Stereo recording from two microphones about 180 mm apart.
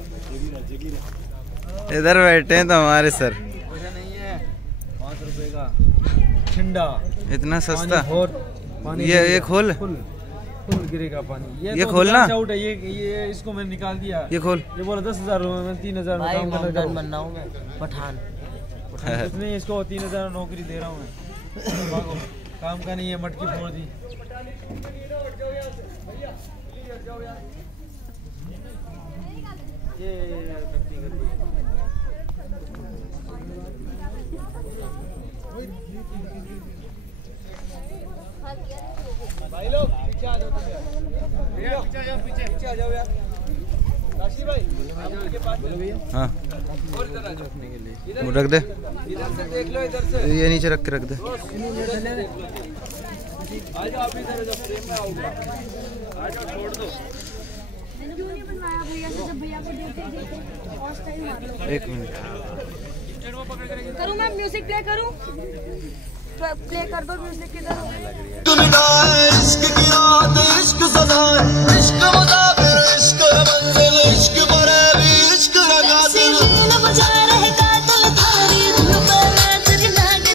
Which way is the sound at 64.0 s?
60° right (ahead or behind).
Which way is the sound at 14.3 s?
10° right (ahead or behind).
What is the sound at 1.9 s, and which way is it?
Speech, 10° right (ahead or behind).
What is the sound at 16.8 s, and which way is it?
A man's voice, 25° right (ahead or behind).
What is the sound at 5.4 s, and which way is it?
Speech, 5° right (ahead or behind).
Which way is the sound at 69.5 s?
15° right (ahead or behind).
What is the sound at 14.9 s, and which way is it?
Speech, 10° left (ahead or behind).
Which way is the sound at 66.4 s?
25° right (ahead or behind).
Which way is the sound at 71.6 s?
10° left (ahead or behind).